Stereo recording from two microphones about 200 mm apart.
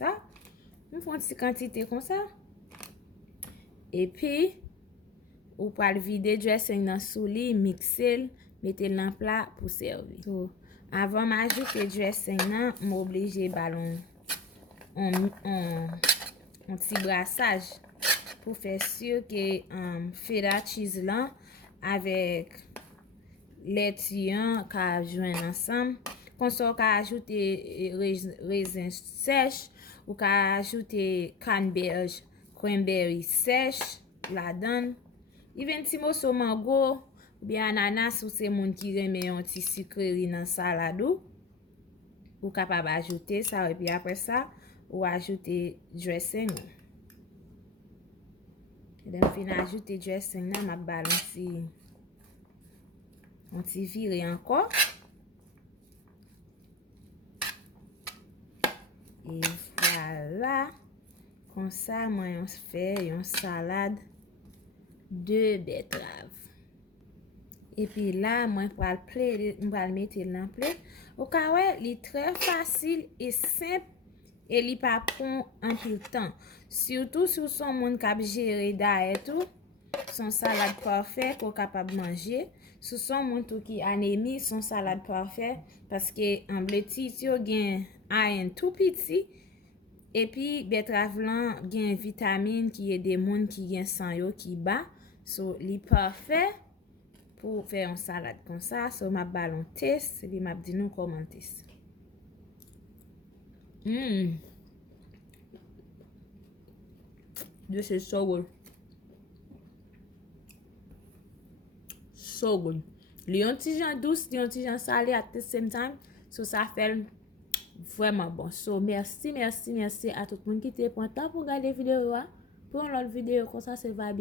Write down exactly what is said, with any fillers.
ça. Nous faisons une petite quantité comme ça. Et puis, ou pour le vider dressing dans sous lit, mixer, mettez dans plat pour servir. So, avant m'ajouter dressing là, m'obliger ballon un un un petit brassage pour faire sûr que um, feta cheese là avec laitillon qu'a joindre ensemble. Comme ça, qu'a ajouter raisin sèche ou qu'a ajouter canneberge, cranberry sèche là-dedans. Even si mo so mango ou bien ananas ou c'est moun qui remet un petit sucrerie dans salade ou capable ajouter ça et puis après ça ou ajouter dressing. Et then fin ajouter dressing là m'a balancer un petit virer encore. Et voilà, comme ça moi on fait une salade de betterave. Et puis là moi pour le plate, on va le mettre dans plate. Au cas ouais, il est très facile et simple et il pas prend un peu de temps. Surtout si son monde cap gérer diet tout, son salade parfait qu'on capable manger. Si son monde qui anémie, son salade parfait parce que en petit yo gain iron tout petit. Et puis betterave là gain vitamine qui est des monde qui gain sang yo qui bas. So li parfait pour faire une salade comme ça. So ma ballon test et puis m'a dit nous comment test. Mmm. This is so good. So good. Li un petit jan douce, li un petit jan salé at the same time. So ça fait vraiment bon. So merci, merci, merci à tout le monde qui était content pour regarder la vidéo. Pour l'autre vidéo comme ça, c'est va bien.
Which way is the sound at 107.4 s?
50° left (ahead or behind).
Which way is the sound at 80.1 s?
50° left (ahead or behind).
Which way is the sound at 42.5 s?
55° left (ahead or behind).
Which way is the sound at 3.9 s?
50° left (ahead or behind).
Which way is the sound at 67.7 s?
55° left (ahead or behind).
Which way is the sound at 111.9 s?
45° left (ahead or behind).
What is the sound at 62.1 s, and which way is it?
Speech, 50° left (ahead or behind).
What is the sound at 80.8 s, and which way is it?
Speech, 55° left (ahead or behind).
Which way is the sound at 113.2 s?
45° left (ahead or behind).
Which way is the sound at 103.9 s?
50° left (ahead or behind).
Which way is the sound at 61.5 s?
50° left (ahead or behind).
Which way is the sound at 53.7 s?
50° left (ahead or behind).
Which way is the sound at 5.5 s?
50° left (ahead or behind).